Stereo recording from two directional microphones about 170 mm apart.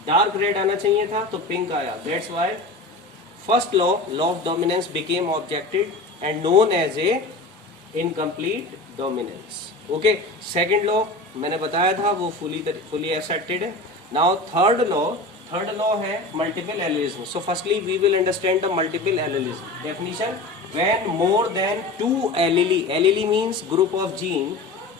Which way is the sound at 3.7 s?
30° right (ahead or behind).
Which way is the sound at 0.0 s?
30° right (ahead or behind).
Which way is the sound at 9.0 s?
30° right (ahead or behind).